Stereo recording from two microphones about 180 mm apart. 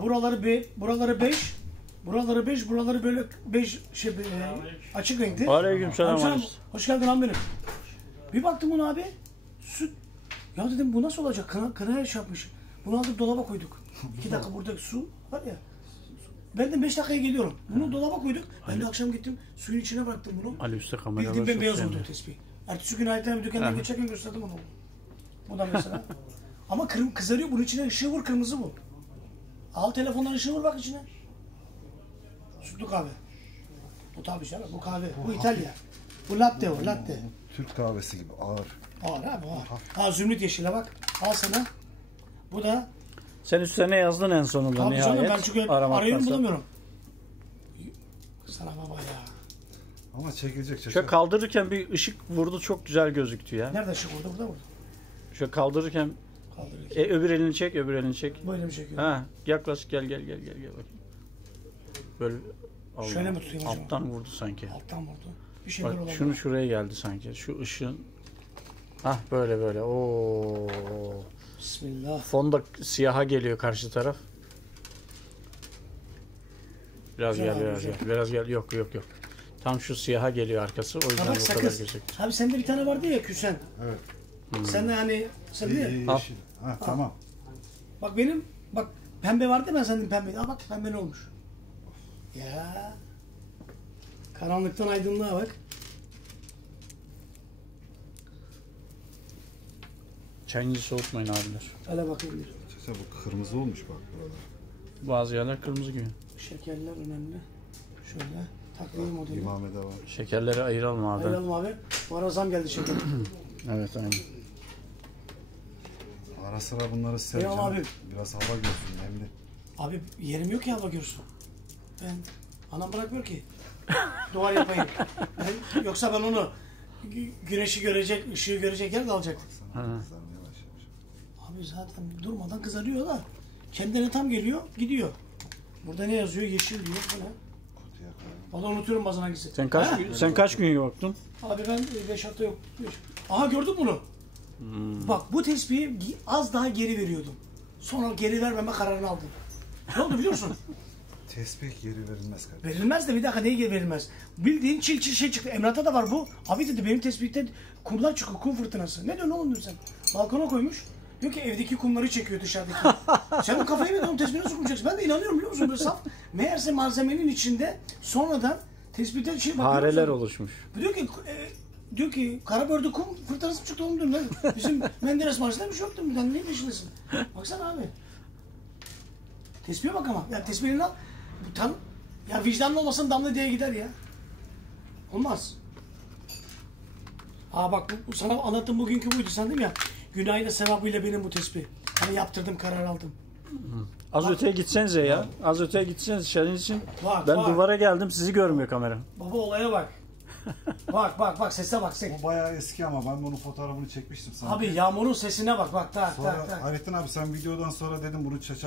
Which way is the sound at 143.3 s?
25° right (ahead or behind).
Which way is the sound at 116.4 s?
60° left (ahead or behind).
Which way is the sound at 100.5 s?
25° right (ahead or behind).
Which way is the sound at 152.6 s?
10° right (ahead or behind).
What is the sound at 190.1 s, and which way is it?
Speech, 35° right (ahead or behind).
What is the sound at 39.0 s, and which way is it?
Speech, 45° right (ahead or behind).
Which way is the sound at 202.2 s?
45° left (ahead or behind).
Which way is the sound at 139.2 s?
20° right (ahead or behind).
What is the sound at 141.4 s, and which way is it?
Speech, 20° right (ahead or behind).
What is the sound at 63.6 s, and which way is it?
Speech, 5° right (ahead or behind).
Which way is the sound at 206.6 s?
45° left (ahead or behind).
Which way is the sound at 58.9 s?
5° right (ahead or behind).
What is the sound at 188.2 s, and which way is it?
Speech, 35° right (ahead or behind).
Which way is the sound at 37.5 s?
60° left (ahead or behind).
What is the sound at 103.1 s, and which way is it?
Speech, 50° left (ahead or behind).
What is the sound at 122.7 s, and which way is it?
Speech, 30° right (ahead or behind).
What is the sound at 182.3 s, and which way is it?
Speech, 25° right (ahead or behind).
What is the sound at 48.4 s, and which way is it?
Speech, 35° right (ahead or behind).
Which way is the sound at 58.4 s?
25° right (ahead or behind).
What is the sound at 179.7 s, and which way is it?
Speech, 20° right (ahead or behind).